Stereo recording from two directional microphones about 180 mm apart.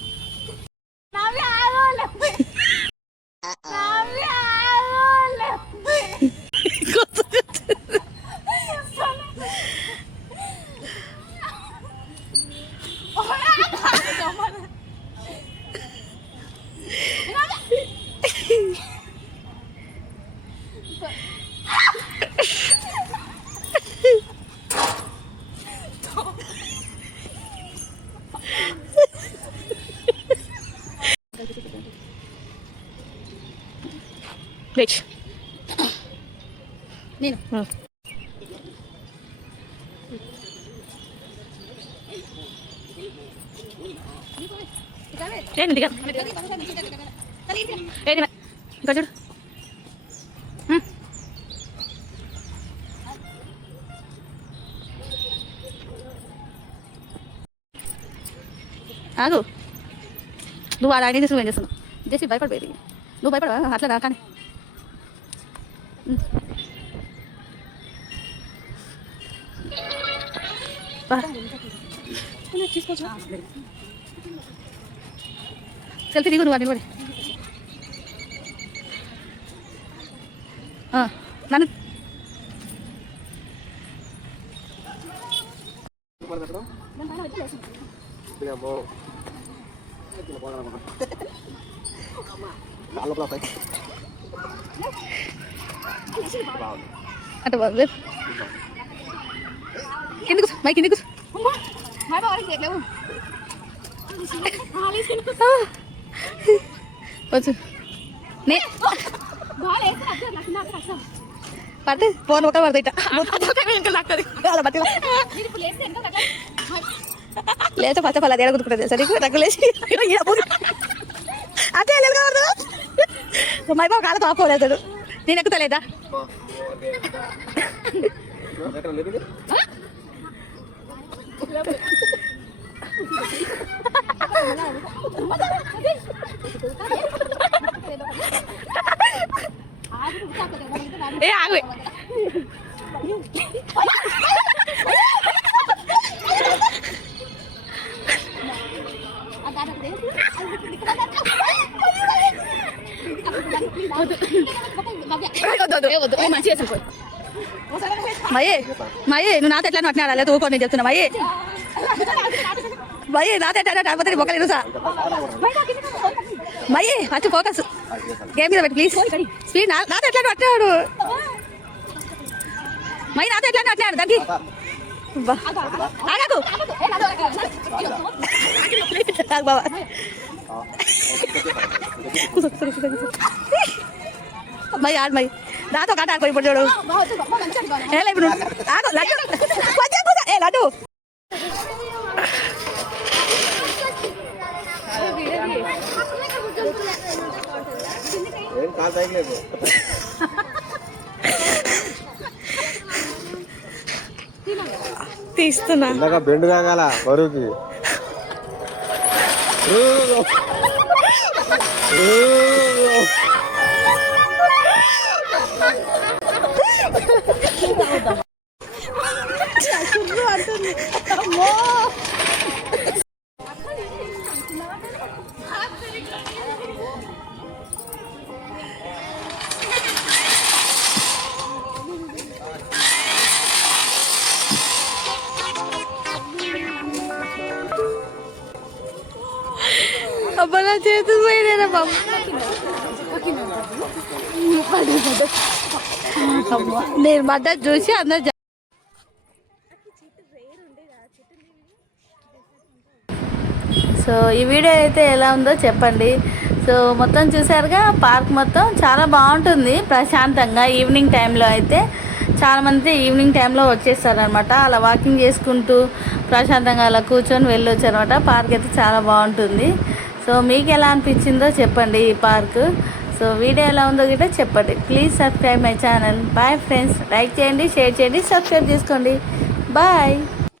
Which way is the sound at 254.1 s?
10° left (ahead or behind).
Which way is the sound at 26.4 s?
Centre (ahead or behind).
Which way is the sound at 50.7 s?
5° left (ahead or behind).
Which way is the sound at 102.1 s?
25° left (ahead or behind).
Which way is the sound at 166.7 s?
5° left (ahead or behind).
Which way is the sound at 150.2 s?
90° left.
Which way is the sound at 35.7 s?
45° left (ahead or behind).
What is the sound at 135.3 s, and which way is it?
Speech, 55° left (ahead or behind).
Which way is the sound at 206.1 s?
20° left (ahead or behind).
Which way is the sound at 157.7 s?
15° left (ahead or behind).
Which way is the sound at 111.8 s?
Centre (ahead or behind).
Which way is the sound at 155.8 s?
45° left (ahead or behind).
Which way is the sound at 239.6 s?
Centre (ahead or behind).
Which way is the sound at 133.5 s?
15° left (ahead or behind).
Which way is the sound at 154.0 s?
90° left.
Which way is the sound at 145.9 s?
45° left (ahead or behind).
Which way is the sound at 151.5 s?
50° left (ahead or behind).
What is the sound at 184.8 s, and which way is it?
Speech, 5° left (ahead or behind).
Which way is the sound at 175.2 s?
5° left (ahead or behind).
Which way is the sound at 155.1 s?
40° left (ahead or behind).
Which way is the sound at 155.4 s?
15° left (ahead or behind).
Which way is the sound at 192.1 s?
20° left (ahead or behind).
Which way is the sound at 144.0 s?
15° right (ahead or behind).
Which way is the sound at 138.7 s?
10° left (ahead or behind).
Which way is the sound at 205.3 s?
5° left (ahead or behind).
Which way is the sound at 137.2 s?
25° left (ahead or behind).